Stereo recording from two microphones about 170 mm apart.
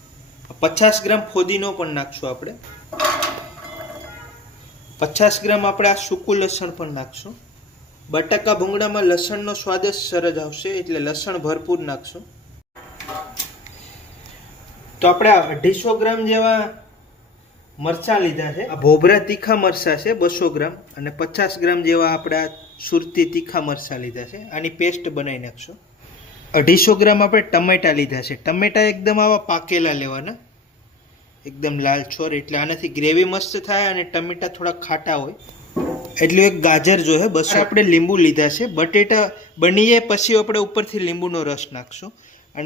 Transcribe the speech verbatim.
પચાસ ગ્રામ ફોદીનો પણ નાખશું આપણે. પચાસ ગ્રામ આપણે આ સૂકું લસણ પણ નાખશું. બટાકા ભૂંગળામાં લસણનો સ્વાદ જ સરસ આવશે એટલે લસણ ભરપૂર નાખશું. તો આપણે અઢીસો ગ્રામ જેવા મરચાં લીધા છે. આ ભોભરા તીખા મરચાં છે બસો ગ્રામ, અને પચાસ ગ્રામ જેવા આપણે સુરતી તીખા મરચાં લીધા છે. આની પેસ્ટ બનાવી નાખશું. અઢીસો ગ્રામ આપણે ટમેટા લીધા છે. ટમેટા એકદમ આવા પાકેલા લેવાના, એકદમ લાલ છોર, એટલે આનાથી ગ્રેવી મસ્ત થાય અને ટમેટા થોડા ખાટા હોય. એટલું એક ગાજર જોઈએ બસ. આપણે લીંબુ લીધા છે. બટેટા બની જાય પછી આપણે ઉપરથી લીંબુનો રસ નાખશું.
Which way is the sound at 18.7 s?
60° left (ahead or behind).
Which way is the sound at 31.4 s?
55° left (ahead or behind).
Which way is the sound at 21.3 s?
65° left (ahead or behind).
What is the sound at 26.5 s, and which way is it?
A man's voice, 60° left (ahead or behind).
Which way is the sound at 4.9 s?
40° left (ahead or behind).